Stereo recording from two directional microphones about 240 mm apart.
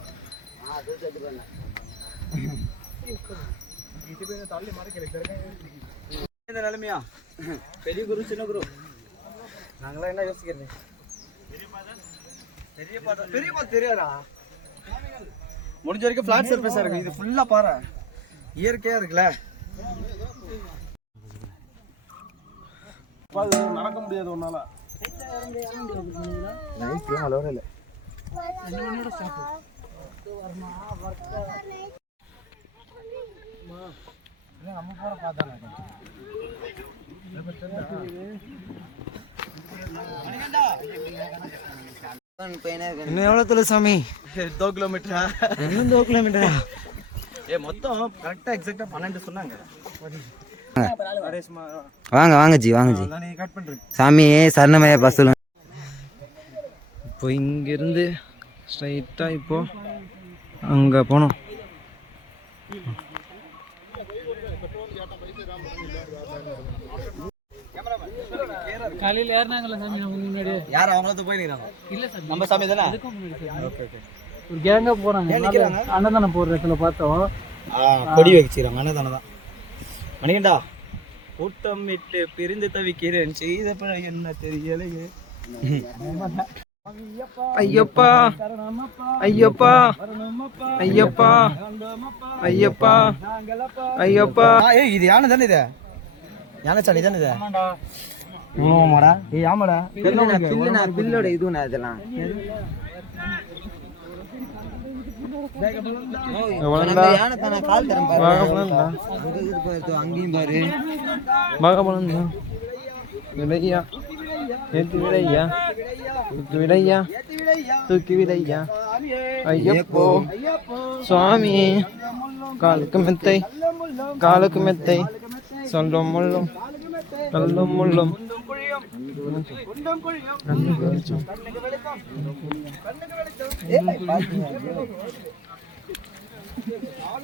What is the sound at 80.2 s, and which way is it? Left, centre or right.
A man's voice, right.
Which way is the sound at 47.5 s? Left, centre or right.
Centre.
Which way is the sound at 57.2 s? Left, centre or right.
Centre.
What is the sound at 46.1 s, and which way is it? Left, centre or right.
Speech, left.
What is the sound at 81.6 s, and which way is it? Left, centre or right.
Speech, right.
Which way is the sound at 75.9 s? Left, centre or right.
Centre.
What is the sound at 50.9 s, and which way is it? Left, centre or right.
Speech, centre.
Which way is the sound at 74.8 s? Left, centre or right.
Centre.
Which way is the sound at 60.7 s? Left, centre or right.
Centre.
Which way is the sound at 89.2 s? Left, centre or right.
Centre.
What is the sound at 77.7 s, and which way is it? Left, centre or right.
Speech, right.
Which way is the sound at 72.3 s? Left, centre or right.
Right.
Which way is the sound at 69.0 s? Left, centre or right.
Right.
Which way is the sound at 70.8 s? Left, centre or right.
Right.